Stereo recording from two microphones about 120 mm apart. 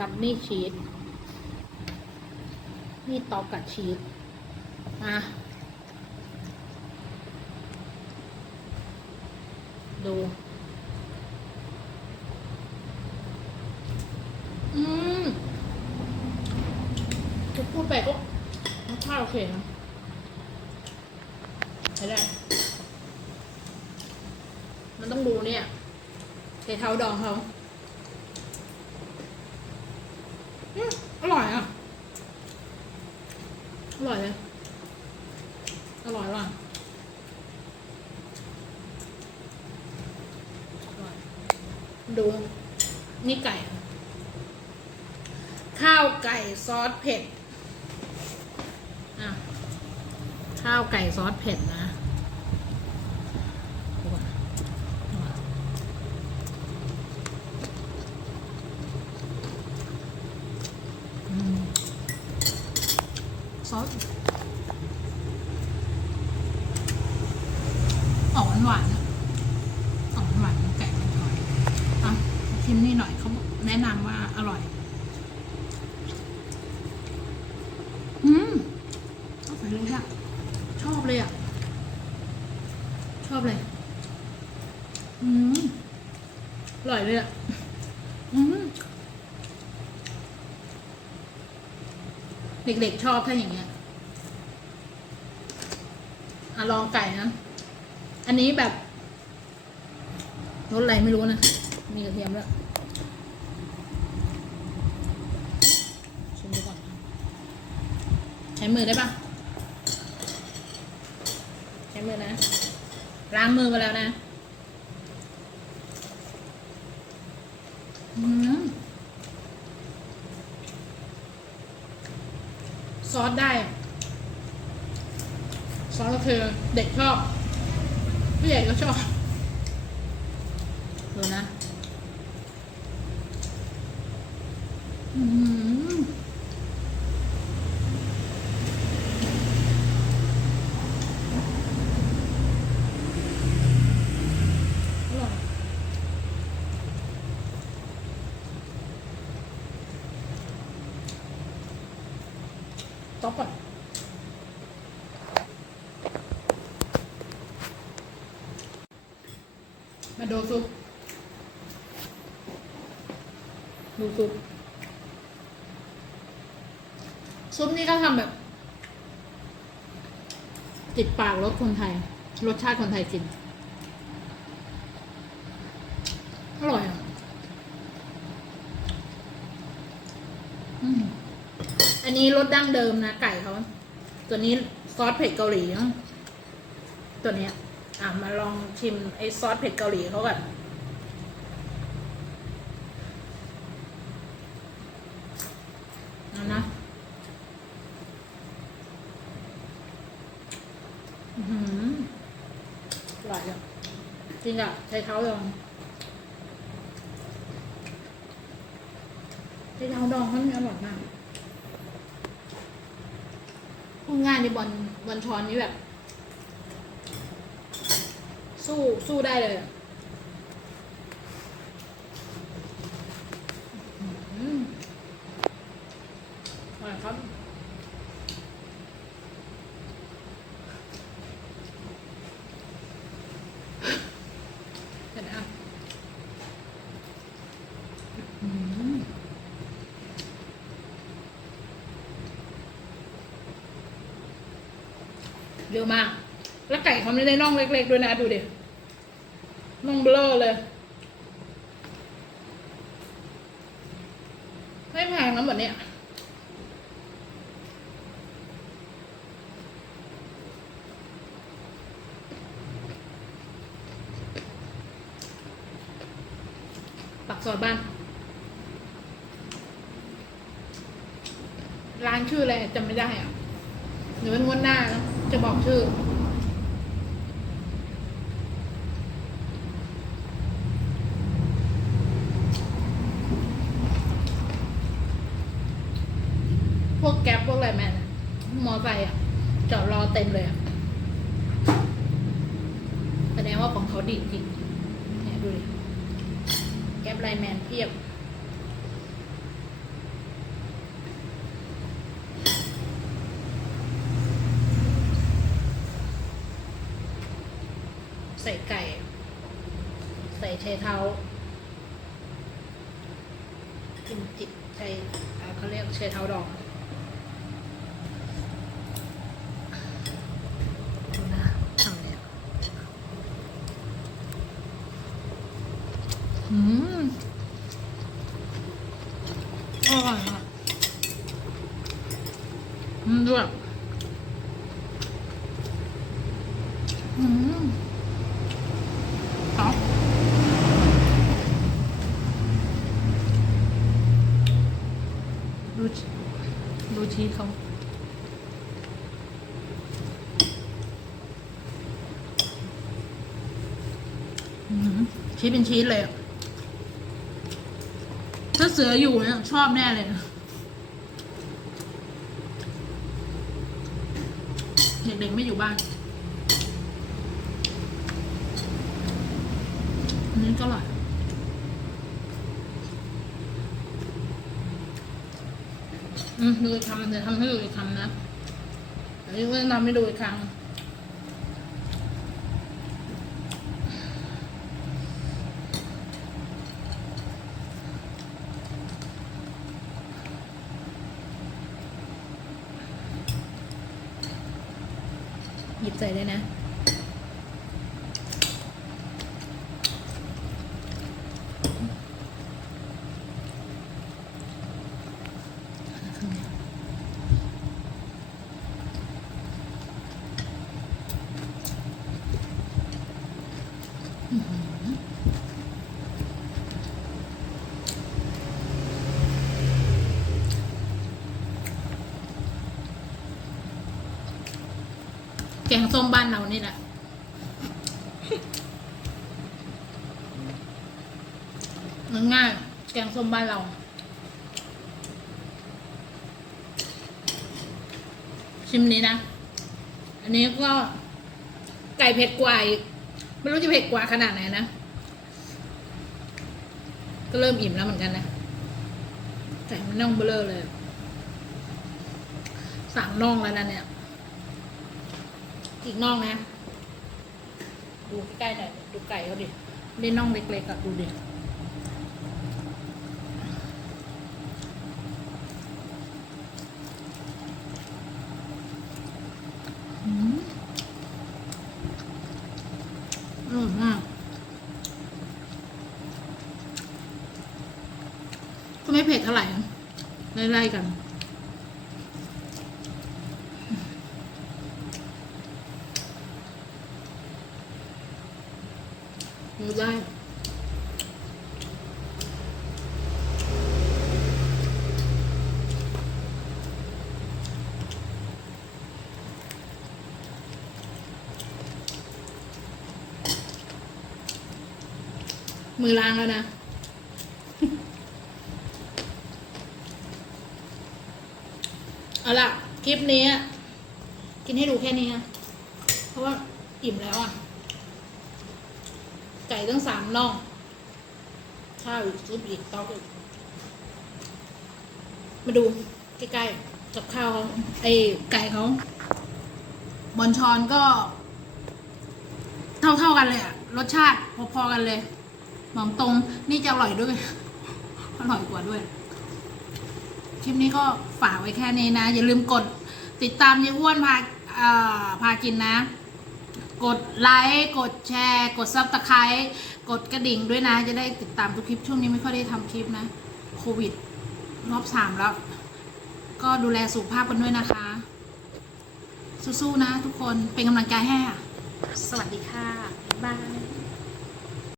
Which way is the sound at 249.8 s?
10° left (ahead or behind).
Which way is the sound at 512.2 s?
Centre (ahead or behind).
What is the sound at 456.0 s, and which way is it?
A woman's voice, centre (ahead or behind).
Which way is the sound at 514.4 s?
Centre (ahead or behind).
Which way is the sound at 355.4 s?
5° right (ahead or behind).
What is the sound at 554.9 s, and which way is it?
A woman's voice, centre (ahead or behind).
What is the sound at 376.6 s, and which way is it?
A woman's voice, centre (ahead or behind).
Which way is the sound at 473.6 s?
Centre (ahead or behind).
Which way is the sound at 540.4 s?
5° left (ahead or behind).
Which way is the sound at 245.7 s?
Centre (ahead or behind).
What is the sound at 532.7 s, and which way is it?
A woman's voice, centre (ahead or behind).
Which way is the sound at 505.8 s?
Centre (ahead or behind).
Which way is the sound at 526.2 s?
Centre (ahead or behind).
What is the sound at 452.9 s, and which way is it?
A woman's voice, centre (ahead or behind).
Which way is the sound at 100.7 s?
20° left (ahead or behind).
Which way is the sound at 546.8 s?
Centre (ahead or behind).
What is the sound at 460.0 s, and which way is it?
A woman's voice, 5° right (ahead or behind).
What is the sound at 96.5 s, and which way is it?
A woman's voice, centre (ahead or behind).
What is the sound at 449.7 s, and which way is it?
A woman's voice, centre (ahead or behind).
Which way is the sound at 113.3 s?
Centre (ahead or behind).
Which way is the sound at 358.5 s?
5° right (ahead or behind).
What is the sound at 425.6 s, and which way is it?
A woman's voice, centre (ahead or behind).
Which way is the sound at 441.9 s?
10° left (ahead or behind).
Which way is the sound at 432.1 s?
Centre (ahead or behind).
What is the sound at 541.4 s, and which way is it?
A woman's voice, centre (ahead or behind).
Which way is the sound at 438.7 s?
5° left (ahead or behind).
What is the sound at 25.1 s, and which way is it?
A woman's voice, 5° left (ahead or behind).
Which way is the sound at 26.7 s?
5° left (ahead or behind).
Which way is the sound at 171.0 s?
Centre (ahead or behind).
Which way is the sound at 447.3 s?
Centre (ahead or behind).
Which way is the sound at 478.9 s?
Centre (ahead or behind).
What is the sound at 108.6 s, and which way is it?
A woman's voice, 5° left (ahead or behind).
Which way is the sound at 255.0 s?
Centre (ahead or behind).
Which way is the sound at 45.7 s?
10° left (ahead or behind).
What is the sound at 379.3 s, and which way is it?
A woman's voice, centre (ahead or behind).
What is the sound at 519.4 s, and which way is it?
A woman's voice, centre (ahead or behind).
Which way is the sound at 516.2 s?
5° right (ahead or behind).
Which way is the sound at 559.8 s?
Centre (ahead or behind).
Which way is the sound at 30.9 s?
5° left (ahead or behind).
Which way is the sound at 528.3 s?
5° left (ahead or behind).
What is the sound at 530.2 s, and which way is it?
A woman's voice, 25° left (ahead or behind).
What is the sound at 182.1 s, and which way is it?
A woman's voice, 5° right (ahead or behind).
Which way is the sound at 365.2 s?
Centre (ahead or behind).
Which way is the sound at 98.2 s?
5° left (ahead or behind).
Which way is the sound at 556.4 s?
Centre (ahead or behind).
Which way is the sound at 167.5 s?
Centre (ahead or behind).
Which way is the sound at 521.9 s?
Centre (ahead or behind).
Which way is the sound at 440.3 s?
10° left (ahead or behind).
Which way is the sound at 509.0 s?
5° left (ahead or behind).